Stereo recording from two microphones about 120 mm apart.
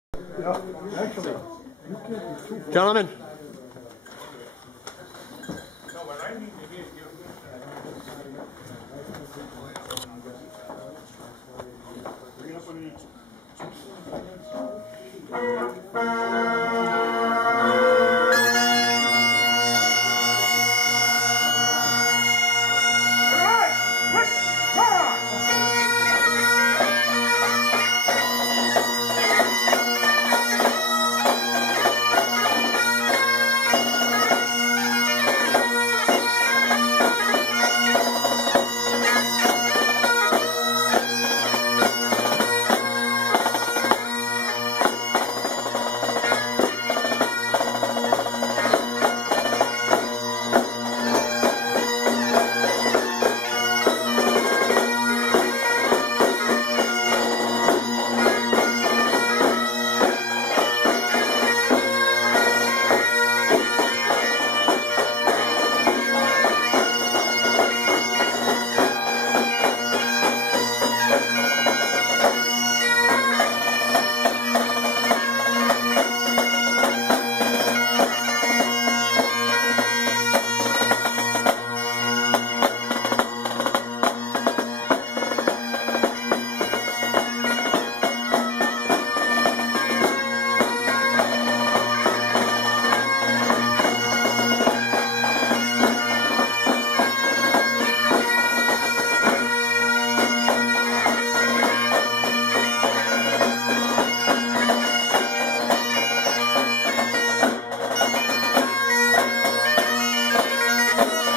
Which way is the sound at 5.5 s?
15° left (ahead or behind).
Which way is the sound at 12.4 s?
10° left (ahead or behind).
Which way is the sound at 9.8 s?
10° left (ahead or behind).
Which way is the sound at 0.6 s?
30° left (ahead or behind).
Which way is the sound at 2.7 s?
10° left (ahead or behind).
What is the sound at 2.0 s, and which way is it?
Music, 25° left (ahead or behind).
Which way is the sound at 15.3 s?
20° left (ahead or behind).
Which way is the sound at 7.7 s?
15° left (ahead or behind).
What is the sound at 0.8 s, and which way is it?
Speech, 10° left (ahead or behind).